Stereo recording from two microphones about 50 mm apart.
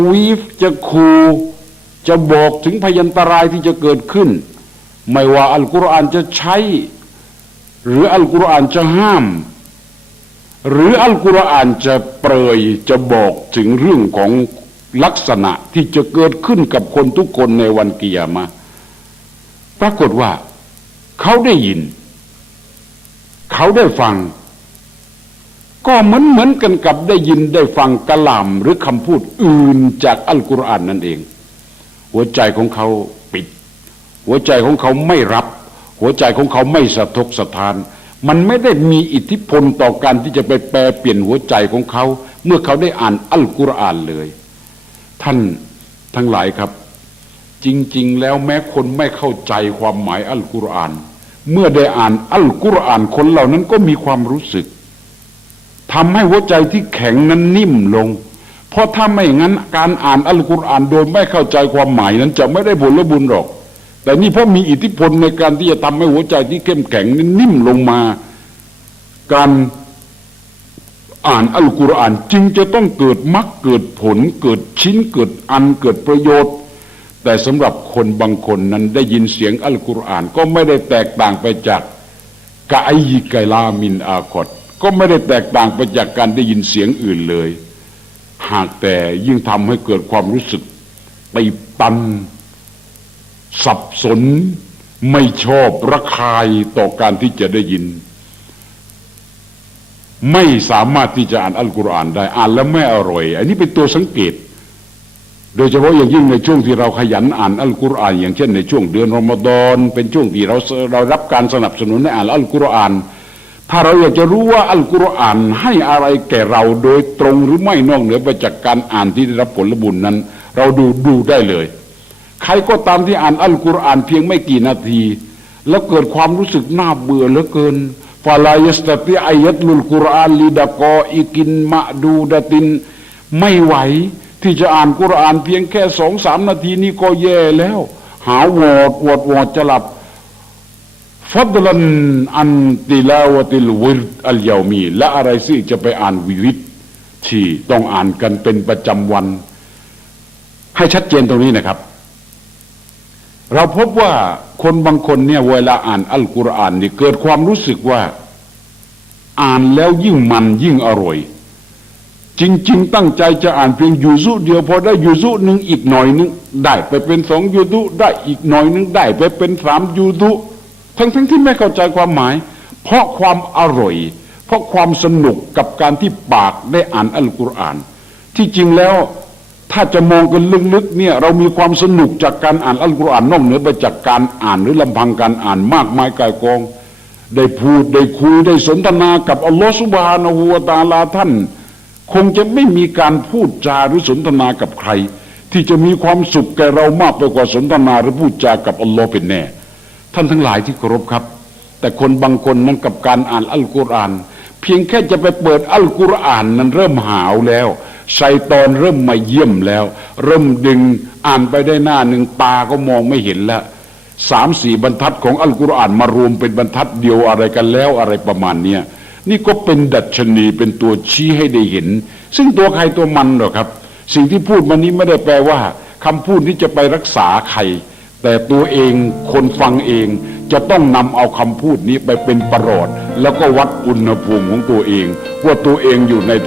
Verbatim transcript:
วีฟจะขู่จะบอกถึงพยันตรายที่จะเกิดขึ้นไม่ว่าอัลกุรอานจะใช้หรืออัลกุรอานจะห้ามหรืออัลกุรอานจะเปรยจะบอกถึงเรื่องของลักษณะที่จะเกิดขึ้นกับคนทุกคนในวันกิยามะห์ปรากฏว่าเขาได้ยินเขาได้ฟังก็เหมือนเหมือนกันกับได้ยินได้ฟังกะลามหรือคำพูดอื่นจากอัลกุรอานนั่นเองหัวใจของเขาปิดหัวใจของเขาไม่รับหัวใจของเขาไม่สะทกสะท้านมันไม่ได้มีอิทธิพลต่อการที่จะไปแปลเปลี่ยนหัวใจของเขาเมื่อเขาได้อ่านอัลกุรอานเลยท่านทั้งหลายครับจริงๆแล้วแม้คนไม่เข้าใจความหมายอัลกุรอานเมื่อได้อ่านอัลกุรอานคนเหล่านั้นก็มีความรู้สึกทำให้หัวใจที่แข็งนั้นนิ่มลงเพราะถ้าไม่งั้นการอ่านอัลกุรอานโดยไม่เข้าใจความหมายนั้นจะไม่ได้ผลและบุญหรอกแต่นี่เพราะมีอิทธิพลในการที่จะทำให้หัวใจที่เข้มแข็งนั้นนิ่มลงมาการอ่านอัลกุรอานจึงจะต้องเกิดมรรคเกิดผลเกิดชิ้นเกิดอันเกิดประโยชน์แต่สำหรับคนบางคนนั้นได้ยินเสียงอัลกุรอานก็ไม่ได้แตกต่างไปจากกะอัยไกลามินอาคอดก็ไม่ได้แตกต่างไปจากการได้ยินเสียงอื่นเลยหากแต่ยิ่งทำให้เกิดความรู้สึกตีบตันสับสนไม่ชอบระคายต่อการที่จะได้ยินไม่สามารถที่จะอ่านอัลกุรอานได้อ่านแล้วไม่อร่อยอันนี้เป็นตัวสังเกตโดยเฉพาะอย่างยิ่งในช่วงที่เราขยันอ่านอัลกุรอานอย่างเช่นในช่วงเดือนรอมฎอนเป็นช่วงที่เราเรารับการสนับสนุนให้อ่านอัลกุรอานถ้าเราอยากจะรู้ว่าอัลกุรอานให้อะไรแก่เราโดยตรงหรือไม่นอกเหนือไปจากการอ่านที่ได้รับผลบุญนั้นเราดูดูได้เลยใครก็ตามที่อ่านอัลกุรอานเพียงไม่กี่นาทีแล้วเกิดความรู้สึกน่าเบื่อเหลือเกินฟาลายัสตะติอัยัตลุลกุรอานลิดะกออิกินมะดูดะตินไม่ไหวที่จะอ่านกุรอานเพียงแค่สองสามนาทีนี้ก็แย่แล้วหาวอดวอดวอดจะหลับฟัดลันอันติลาวะติลวิรดอัลยามีและอะไรสิจะไปอ่านวิริดที่ต้องอ่านกันเป็นประจำวันให้ชัดเจนตรงนี้นะครับเราพบว่าคนบางคนเนี่ยเวลาอ่านอัลกุรอานนี่เกิดความรู้สึกว่าอ่านแล้วยิ่งมันยิ่งอร่อยจริงๆตั้งใจจะอ่านเพียงยูซุเดียวพอได้ยูซุหนึ่งอีกหน่อยนึงได้ไปเป็นสองยูซุได้อีกหน่อยนึงได้ไปเป็นสามยูซุทั้งๆที่ไม่เข้าใจความหมายเพราะความอร่อยเพราะความสนุกกับการที่ปากได้อ่านอัลกุรอานที่จริงแล้วถ้าจะมองกันลึกๆเนี่ยเรามีความสนุกจากการอ่านอัลกุรอานนอกเหนือไปจากการอ่านหรือลำพังการอ่านมากมายกายกองได้พูดได้คุยได้สนทนากับอัลลอฮฺซุบฮานะฮูวะตะอาลาท่านคงจะไม่มีการพูดจาหรือสนทนากับใครที่จะมีความสุขแก่เรามากไปกว่าสนทนาหรือพูดจากับอัลลอฮ์เป็นแน่ท่านทั้งหลายที่เคารพครับแต่คนบางคนนั้นกับการอ่านอัลกุรอานเพียงแค่จะไปเปิดอัลกุรอานนั้นเริ่มหาวแล้วชัยฏอนเริ่มมาเยี่ยมแล้วเริ่มดึงอ่านไปได้หน้าหนึ่งตาก็มองไม่เห็นแล้วสามสี่บรรทัดของอัลกุรอานมารวมเป็นบรรทัดเดียวอะไรกันแล้วอะไรประมาณเนี้ยนี่ก็เป็นดัชนีเป็นตัวชี้ให้ได้เห็นซึ่งตัวใครตัวมันหรอกครับสิ่งที่พูดมานี้ไม่ได้แปลว่าคำพูดที่จะไปรักษาใครแต่ตัวเองคนฟังเองจะต้องนำเอาคำพูดนี้ไปเป็นประหลอดแล้วก็วัดอุณหภูมิของตัวเองว่าตัวเองอยู่ใน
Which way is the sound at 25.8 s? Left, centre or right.
Right.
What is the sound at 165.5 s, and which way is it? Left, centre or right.
A man's voice, right.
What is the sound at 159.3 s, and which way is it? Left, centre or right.
A man's voice, right.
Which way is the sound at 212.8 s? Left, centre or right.
Right.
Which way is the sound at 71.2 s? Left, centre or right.
Right.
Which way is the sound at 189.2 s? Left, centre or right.
Right.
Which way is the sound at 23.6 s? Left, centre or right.
Right.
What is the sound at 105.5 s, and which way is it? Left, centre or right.
A man's voice, right.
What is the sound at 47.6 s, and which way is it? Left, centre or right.
A man's voice, right.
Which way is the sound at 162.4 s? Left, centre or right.
Right.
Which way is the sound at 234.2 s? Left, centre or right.
Centre.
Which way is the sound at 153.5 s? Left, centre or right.
Right.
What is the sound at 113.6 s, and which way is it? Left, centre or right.
A man's voice, right.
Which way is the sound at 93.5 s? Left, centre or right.
Right.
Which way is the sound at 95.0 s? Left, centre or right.
Right.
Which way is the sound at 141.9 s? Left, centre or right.
Right.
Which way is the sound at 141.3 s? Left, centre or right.
Right.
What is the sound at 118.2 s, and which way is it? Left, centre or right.
A man's voice, right.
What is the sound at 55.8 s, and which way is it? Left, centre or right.
A man's voice, right.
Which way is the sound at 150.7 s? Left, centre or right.
Right.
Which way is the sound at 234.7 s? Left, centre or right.
Right.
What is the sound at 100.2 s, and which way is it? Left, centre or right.
A man's voice, right.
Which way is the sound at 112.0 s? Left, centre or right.
Right.